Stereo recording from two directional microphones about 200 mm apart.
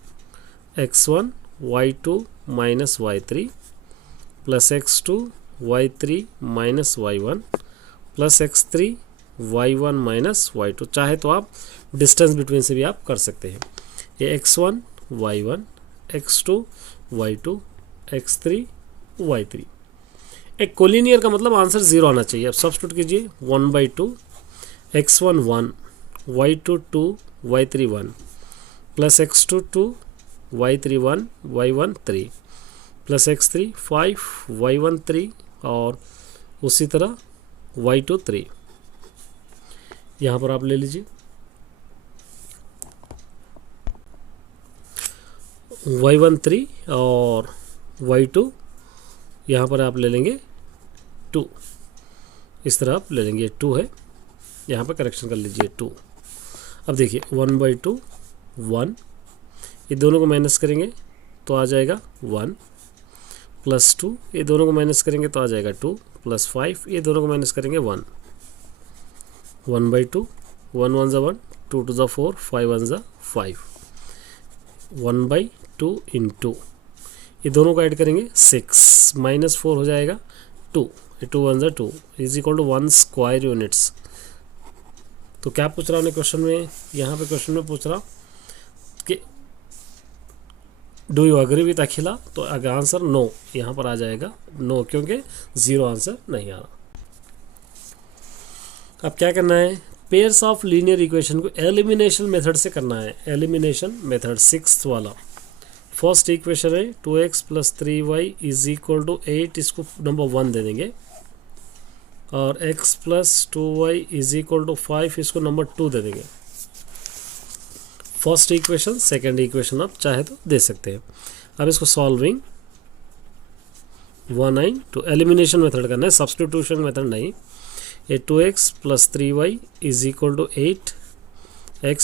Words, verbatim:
x one y two minus y three plus x two y three minus y one plus x three Y one minus Y to. चाहे तो आप distance between से भी आप कर सकते हैं। ये x one Y one, x to Y to, x three Y three. एक कोलिनियर का मतलब आंसर जीरो आना चाहिए। अब सब्स्टिट्यूट कीजिए one by two x one one Y to to Y three one plus x to to Y three one Y one three plus x three five Y one three और उसी तरह Y to three. यहाँ पर आप ले लीजिए Y one three और Y to, यहाँ पर आप ले लेंगे टू। इस तरह आप ले लेंगे टू है, यहाँ पर करेक्शन कर लीजिए टू। अब देखिए वन बाई टू वन, ये दोनों को माइनस करेंगे तो आ जाएगा वन प्लस टू, ये दोनों को माइनस करेंगे तो आ जाएगा टू प्लस फाइव, ये दोनों को माइनस करेंगे one. One by two, one one ज़ा वन, टू टू ज़ा फोर, फाइव वन ज़ा five. One by two in to, ये दोनों को ऐड करेंगे सिक्स माइनस फोर हो जाएगा टू, ये टू वन ज़ा two is equal to one square units. तो क्या पूछ रहा हूँ क्वेश्चन में, यहाँ पे क्वेश्चन में पूछ रहा कि डू यू अग्री विथ अखिला, तो अगर आंसर नो यहाँ पर आ जाएगा नो, क्योंकि ज़ीरो आंसर नहीं आ रहा। अब क्या करना है, पेयर्स ऑफ लीनियर इक्वेशन को एलिमिनेशन मेथड से करना है। एलिमिनेशन मेथड सिक्स्थ वाला। फर्स्ट इक्वेशन है to x plus three Y is equal to eight, इसको नंबर वन दे देंगे, और x plus two Y is equal to five, इसको नंबर टू दे देंगे। फर्स्ट इक्वेशन सेकेंड इक्वेशन आप चाहे तो दे सकते हैं। अब इसको solving one nine to elimination method करना है, सब्स्टिट्यूशन मेथड नहीं। ये to x plus three Y is equal to eight, x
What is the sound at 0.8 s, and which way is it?
Speech, 50° right (ahead or behind).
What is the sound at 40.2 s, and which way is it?
A man's voice, 35° right (ahead or behind).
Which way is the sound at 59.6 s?
50° right (ahead or behind).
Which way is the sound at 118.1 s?
40° right (ahead or behind).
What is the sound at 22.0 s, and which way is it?
Speech, 50° right (ahead or behind).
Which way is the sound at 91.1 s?
40° right (ahead or behind).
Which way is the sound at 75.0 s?
45° right (ahead or behind).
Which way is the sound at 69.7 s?
50° right (ahead or behind).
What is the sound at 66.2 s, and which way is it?
Speech, 50° right (ahead or behind).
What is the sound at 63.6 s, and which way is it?
Speech, 50° right (ahead or behind).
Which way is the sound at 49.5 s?
55° right (ahead or behind).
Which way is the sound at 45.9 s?
55° right (ahead or behind).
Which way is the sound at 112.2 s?
40° right (ahead or behind).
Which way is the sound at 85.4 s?
45° right (ahead or behind).